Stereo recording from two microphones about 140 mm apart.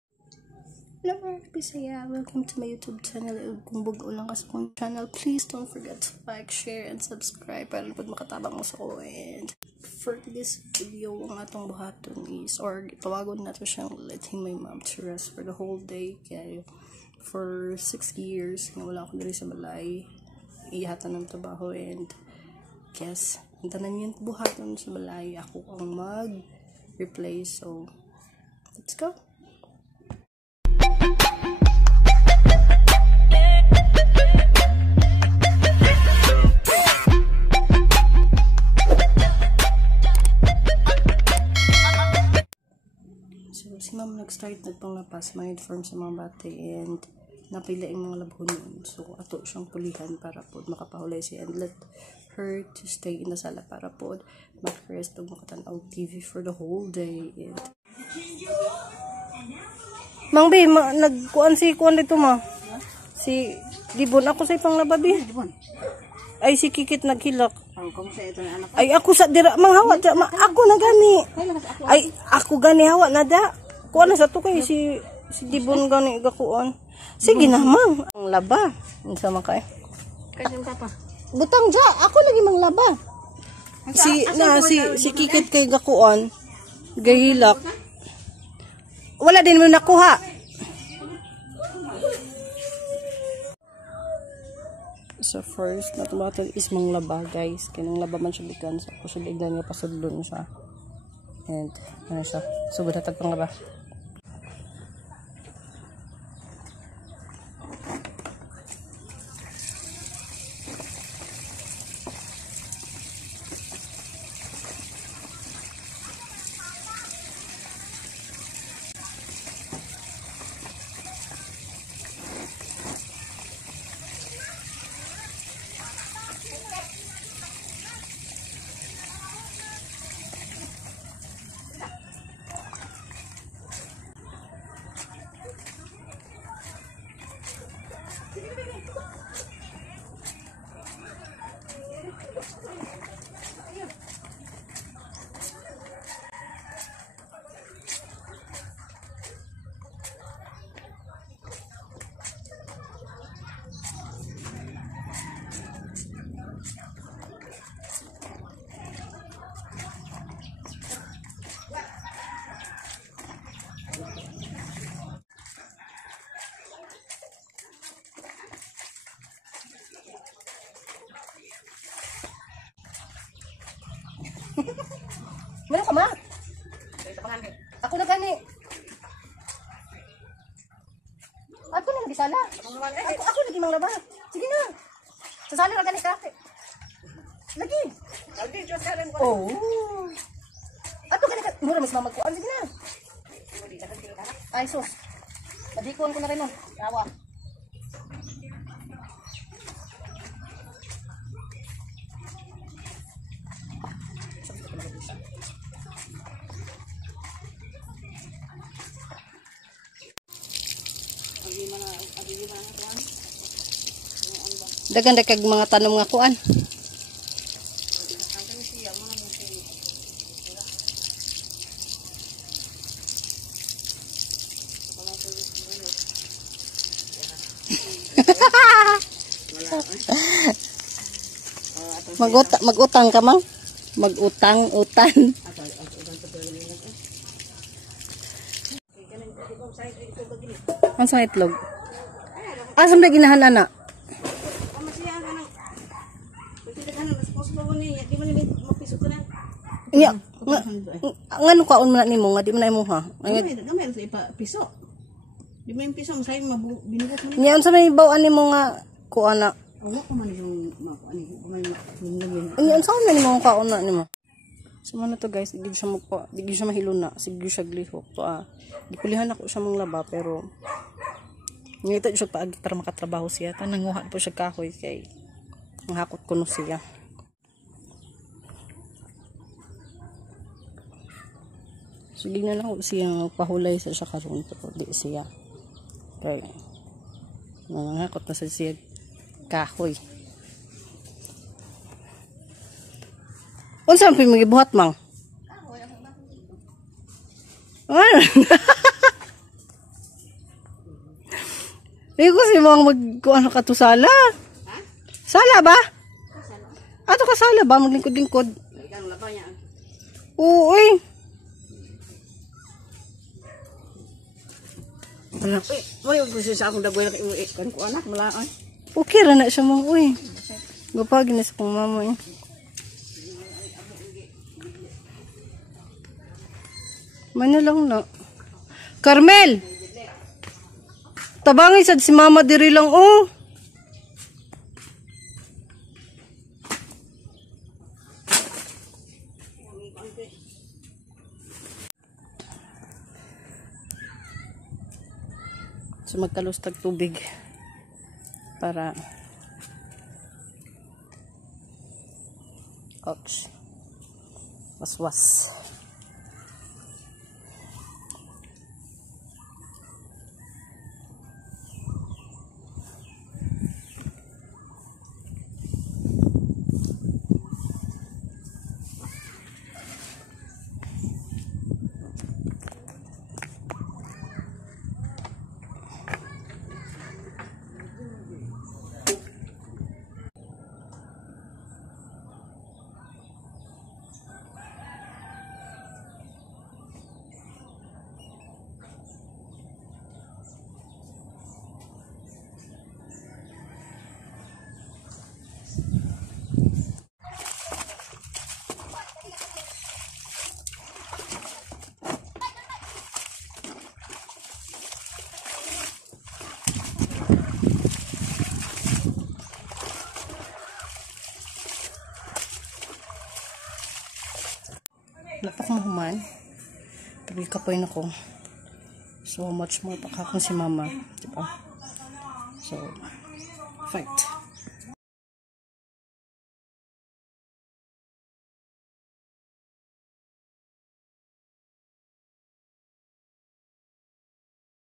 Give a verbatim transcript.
Hello mga Bisaya, welcome to my YouTube channel. Kung bago lang ka sa akong channel, please don't forget to like, share, and subscribe para pag makatabang mo sa ko. And for this video, ang atong buhaton is, or tawagon nato siyang letting my mom to rest for the whole day. Kaya for six years, na wala ako dali sa balay, ihatan ng trabaho. And guess, ang tanan yung buhaton sa balay, ako ang mag-replace. So, let's go! Si ma'am nag-start nagpanglapas, ma-inform sa mga bata and napila yung mga labhon nun. So, ato siyang pulihan para po makapahulay siya and let her to stay in the sala para po mag-rest o makatanaw T V for the whole day. And Mang Bay, ma nagkuan si kuan dito ma? Si Dibon, ako sa ipanglababi. Dibon. Ay, si Kikit naghilak. Ay, ako sa dira, mang hawa, ma, ako na gani. Ay, ako gani hawa na da. Kuan na sa to kay si si Dibon gani gakuan. Sige na mang, ang laba. Unsa man kay? Kasan ka pa? Butang ja, ako lagi mang laba. Si na si si Kikit kay gakuan. Gahilak. Wala din mo nakuha. So first, na tumatal is mang laba, guys. Kanang laba man siya bigan. So ako siya biglan nga pasudlon siya. And ano siya? Subod hatag pang laba. Meron ka ma? Ako na gani. Ako na lagi sala. Ako, ako lagi mang laba. Sige na. Sasala na gani ka. Lagi. Lagi, just ka rin ko. Oh. Ato gani ka. Mura mas mamagkuan. Sige na. Ay, sus. Padikuan ko na rin nun. Yawa. Dagan kag mga tanom nga kuan. Magutang magutang ka mang? Mag-utang-utan. Ang sa itlog. Asam na ginahan ana? Iya, ngano kaon man nimo nga di man imo ha. Gamay, gamay sa ipa piso. Di man piso say binugot mo. Nya unsa may baw nimo nga kuana? Wa ko man yung makuan ni. Nya unsa man nimo kaon na nimo? Suma na to guys, di siya magpa, di siya mahiluna, siguro siya glihok to ah. Gipulihan ako siya mong laba pero ngita siya pa agi para makatrabaho siya. Tananguha po siya kahoy kay mahakot ko no siya. Sige na lang siyang pahulay sa siya karon pero di siya. Kay mahakot na sa siya kahoy. Unsa man magibuhat mang? Ano? Iko si mga mag ano ka to sala? Ha? Sala ba? Sala. Ato ka sala ba maglingkod-lingkod? Ikaw labaw niya. Oo, oy. Anak, eh, mo yung gusto sa akong dagoy na iuwi kan ko anak malaan. Okay ra na siya mang uy. Gapag na sa kong mama eh. Mano lang na. Carmel! Tabangin sad si mama diri lang oh. So magkalustag tubig para ouch waswas. Lapak mo human. Tabi kapoy na ko. So much more pakakon si mama. Diba? So, fight.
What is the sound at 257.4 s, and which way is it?
A woman's voice, 30° right (ahead or behind).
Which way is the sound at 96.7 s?
45° right (ahead or behind).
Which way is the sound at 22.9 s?
Centre (ahead or behind).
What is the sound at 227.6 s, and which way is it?
Goat, 90° right.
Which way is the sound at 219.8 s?
90° left.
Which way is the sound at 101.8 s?
25° right (ahead or behind).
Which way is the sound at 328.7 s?
Centre (ahead or behind).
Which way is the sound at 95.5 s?
35° right (ahead or behind).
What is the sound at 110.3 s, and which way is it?
Water, centre (ahead or behind).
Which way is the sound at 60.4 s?
10° right (ahead or behind).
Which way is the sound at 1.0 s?
Centre (ahead or behind).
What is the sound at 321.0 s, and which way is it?
Speech, 10° left (ahead or behind).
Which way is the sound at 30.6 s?
Centre (ahead or behind).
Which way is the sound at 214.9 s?
65° right (ahead or behind).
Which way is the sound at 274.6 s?
15° right (ahead or behind).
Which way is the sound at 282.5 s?
45° right (ahead or behind).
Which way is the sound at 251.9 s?
25° right (ahead or behind).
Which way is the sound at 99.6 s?
20° right (ahead or behind).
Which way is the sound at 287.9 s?
35° right (ahead or behind).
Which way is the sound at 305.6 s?
5° left (ahead or behind).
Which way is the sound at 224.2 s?
90° left.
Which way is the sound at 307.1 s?
10° left (ahead or behind).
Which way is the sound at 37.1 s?
Centre (ahead or behind).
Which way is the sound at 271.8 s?
25° right (ahead or behind).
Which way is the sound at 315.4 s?
20° right (ahead or behind).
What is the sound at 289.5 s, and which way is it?
Speech, 25° right (ahead or behind).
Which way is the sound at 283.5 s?
40° right (ahead or behind).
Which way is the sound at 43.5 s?
Centre (ahead or behind).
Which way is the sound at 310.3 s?
5° left (ahead or behind).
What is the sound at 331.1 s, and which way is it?
A man's voice, 5° left (ahead or behind).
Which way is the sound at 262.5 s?
25° right (ahead or behind).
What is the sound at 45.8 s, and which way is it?
Speech, centre (ahead or behind).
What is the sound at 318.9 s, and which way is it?
Speech, 15° right (ahead or behind).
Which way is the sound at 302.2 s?
5° left (ahead or behind).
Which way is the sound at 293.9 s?
15° left (ahead or behind).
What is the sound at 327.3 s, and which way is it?
Speech, 10° left (ahead or behind).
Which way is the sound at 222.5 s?
35° left (ahead or behind).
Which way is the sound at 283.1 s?
55° right (ahead or behind).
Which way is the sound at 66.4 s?
15° right (ahead or behind).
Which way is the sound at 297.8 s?
10° left (ahead or behind).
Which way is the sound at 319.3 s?
5° left (ahead or behind).